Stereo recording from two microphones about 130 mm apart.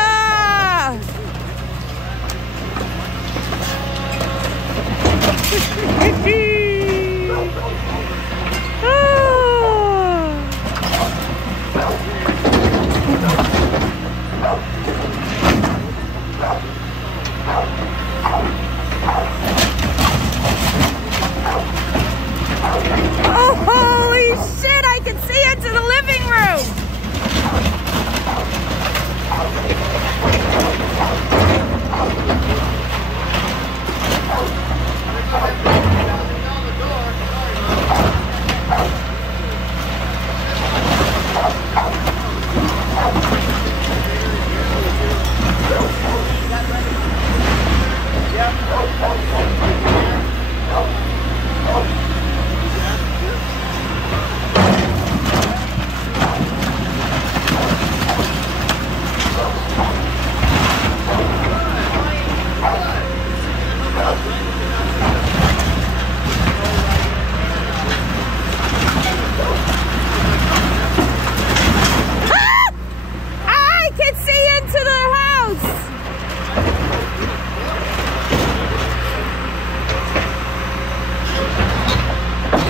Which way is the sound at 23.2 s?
15° right (ahead or behind).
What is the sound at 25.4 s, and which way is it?
Vehicle, 10° right (ahead or behind).